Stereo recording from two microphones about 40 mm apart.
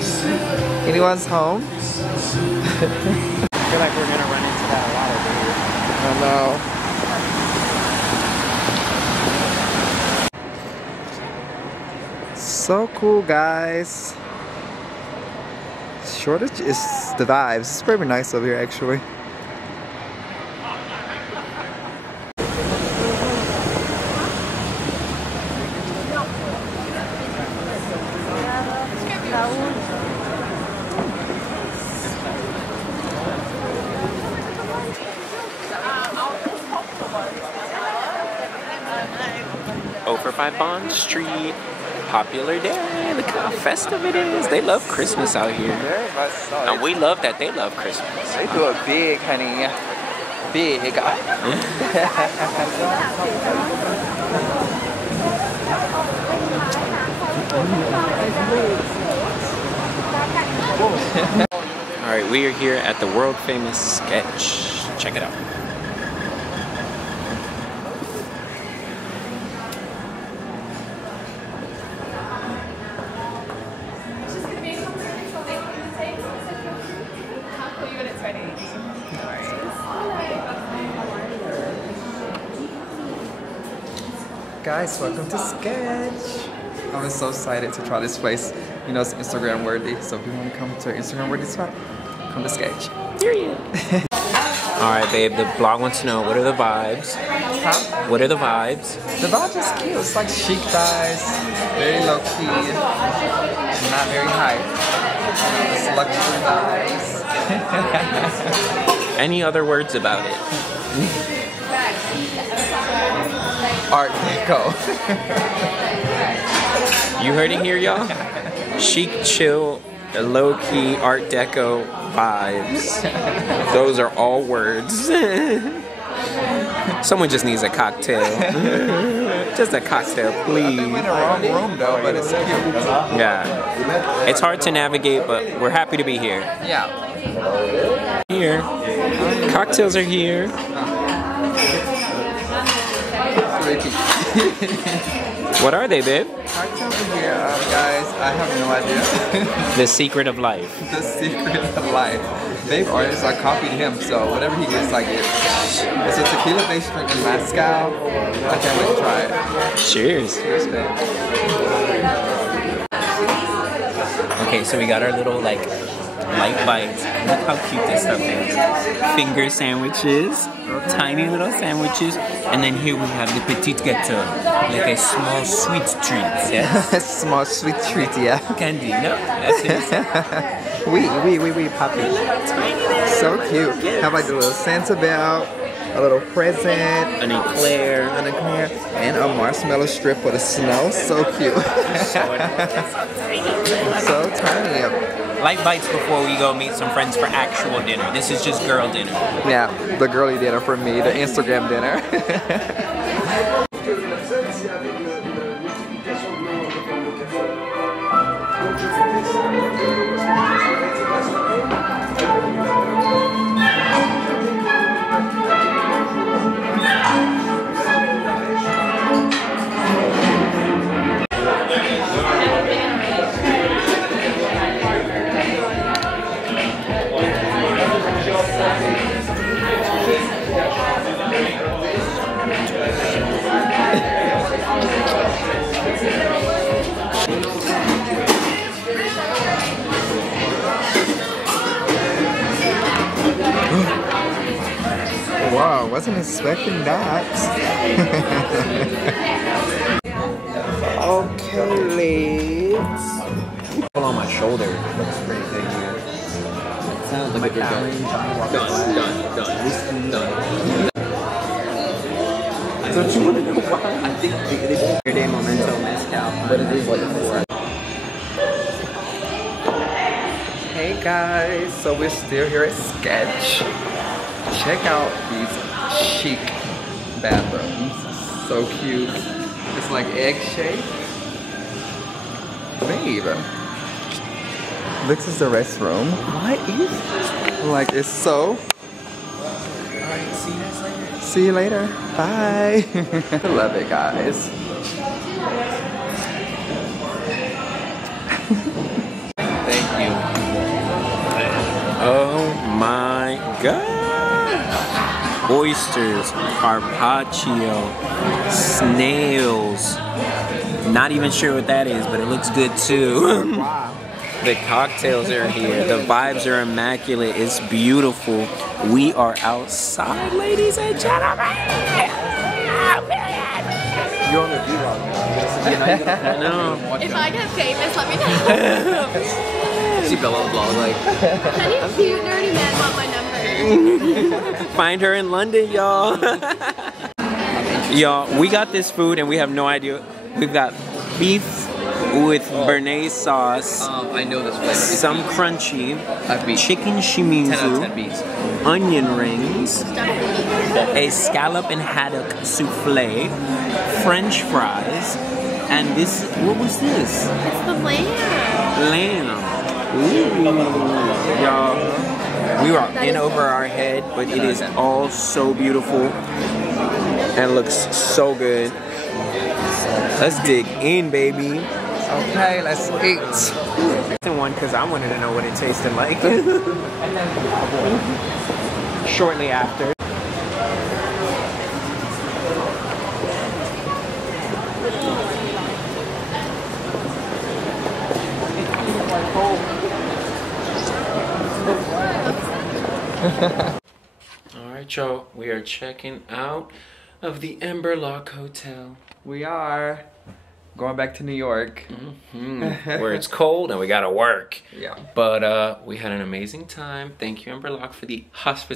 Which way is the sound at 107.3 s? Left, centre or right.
Centre.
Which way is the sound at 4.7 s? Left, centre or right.
Right.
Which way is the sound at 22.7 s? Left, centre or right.
Right.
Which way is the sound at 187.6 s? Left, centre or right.
Left.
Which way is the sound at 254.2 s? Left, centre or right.
Left.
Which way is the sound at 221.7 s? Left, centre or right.
Centre.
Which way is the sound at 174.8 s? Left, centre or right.
Centre.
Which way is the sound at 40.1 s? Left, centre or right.
Right.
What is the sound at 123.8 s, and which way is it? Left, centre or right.
Speech, centre.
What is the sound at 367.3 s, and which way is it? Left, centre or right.
Speech, left.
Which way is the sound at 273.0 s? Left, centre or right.
Centre.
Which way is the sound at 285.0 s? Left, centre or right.
Right.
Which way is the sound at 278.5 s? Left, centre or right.
Centre.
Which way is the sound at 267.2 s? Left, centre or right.
Left.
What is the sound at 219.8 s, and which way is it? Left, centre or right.
Music, centre.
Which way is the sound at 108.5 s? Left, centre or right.
Left.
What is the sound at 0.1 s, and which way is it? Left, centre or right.
Music, centre.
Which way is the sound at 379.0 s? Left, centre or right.
Left.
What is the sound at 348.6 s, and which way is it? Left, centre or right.
Speech, left.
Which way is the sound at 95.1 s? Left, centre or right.
Centre.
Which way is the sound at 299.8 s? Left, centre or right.
Centre.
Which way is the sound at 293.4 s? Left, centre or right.
Centre.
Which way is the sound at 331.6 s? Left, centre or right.
Right.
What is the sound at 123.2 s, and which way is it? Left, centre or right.
Speech, right.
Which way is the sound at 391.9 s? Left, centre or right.
Right.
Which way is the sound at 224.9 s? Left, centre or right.
Centre.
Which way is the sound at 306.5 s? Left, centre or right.
Centre.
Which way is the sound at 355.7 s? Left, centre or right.
Left.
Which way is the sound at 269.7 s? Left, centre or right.
Centre.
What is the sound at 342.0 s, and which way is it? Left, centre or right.
Speech, right.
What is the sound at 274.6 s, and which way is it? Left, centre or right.
Speech, centre.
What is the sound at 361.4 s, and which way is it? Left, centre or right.
A man's voice, centre.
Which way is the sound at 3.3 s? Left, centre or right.
Right.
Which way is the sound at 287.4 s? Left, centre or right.
Centre.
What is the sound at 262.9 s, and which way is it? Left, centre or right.
Speech, left.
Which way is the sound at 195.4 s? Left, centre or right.
Centre.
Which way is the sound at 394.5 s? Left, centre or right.
Centre.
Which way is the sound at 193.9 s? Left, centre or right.
Centre.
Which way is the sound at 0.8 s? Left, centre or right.
Centre.